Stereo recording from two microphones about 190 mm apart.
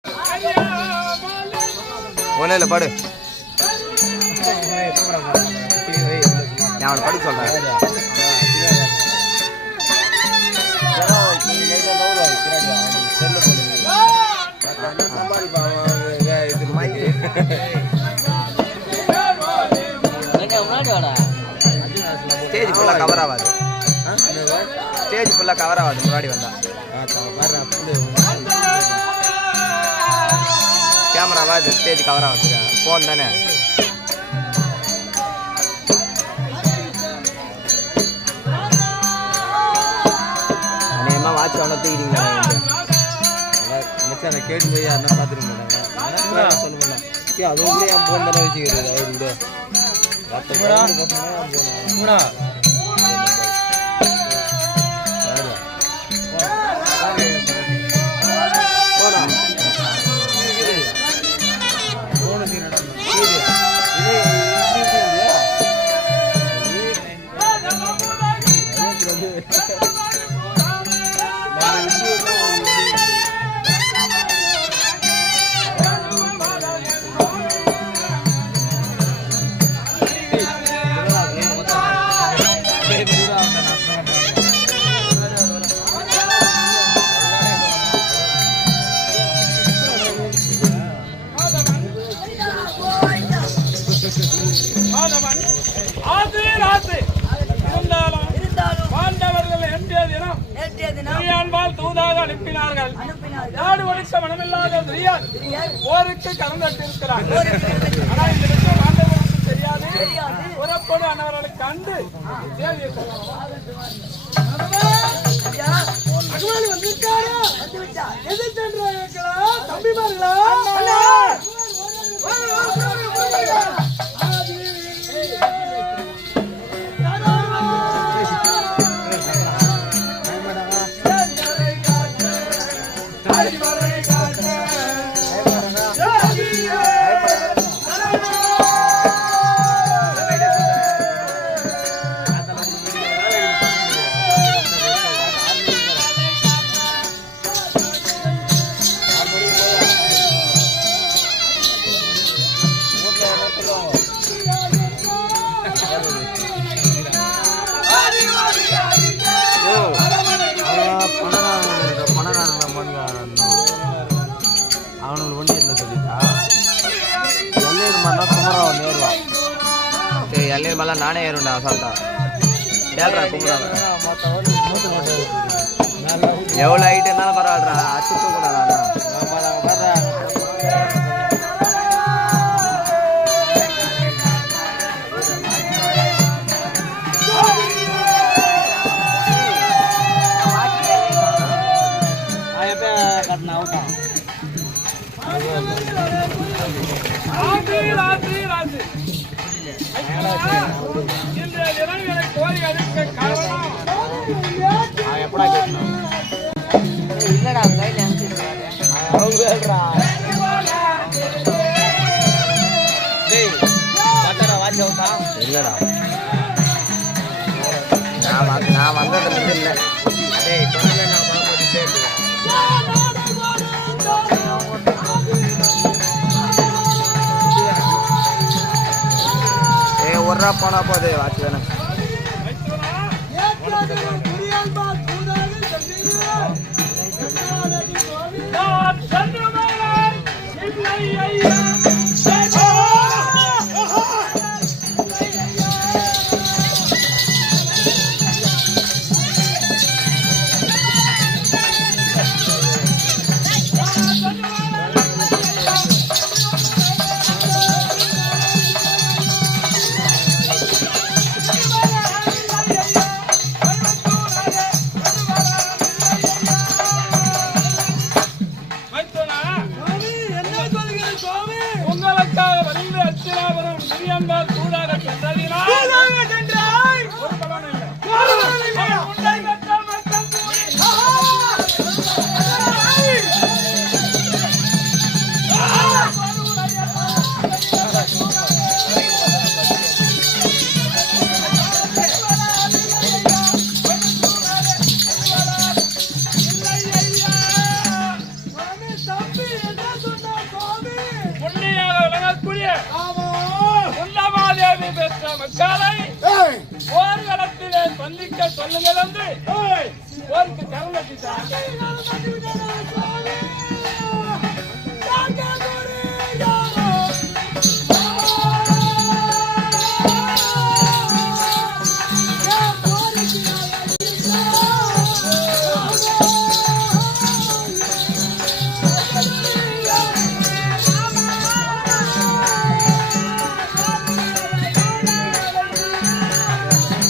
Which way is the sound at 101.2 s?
10° left (ahead or behind).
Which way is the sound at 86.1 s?
Centre (ahead or behind).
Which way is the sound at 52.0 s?
60° right (ahead or behind).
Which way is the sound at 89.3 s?
10° left (ahead or behind).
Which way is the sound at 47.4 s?
50° left (ahead or behind).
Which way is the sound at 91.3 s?
25° left (ahead or behind).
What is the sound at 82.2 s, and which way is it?
Music, 10° left (ahead or behind).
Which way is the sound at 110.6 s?
20° left (ahead or behind).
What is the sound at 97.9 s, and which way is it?
Vehicle, 10° left (ahead or behind).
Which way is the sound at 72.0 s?
Centre (ahead or behind).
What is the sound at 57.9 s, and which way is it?
Music, centre (ahead or behind).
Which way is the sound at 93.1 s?
10° right (ahead or behind).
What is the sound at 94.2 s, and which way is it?
Music, centre (ahead or behind).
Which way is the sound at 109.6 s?
15° left (ahead or behind).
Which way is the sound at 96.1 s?
10° left (ahead or behind).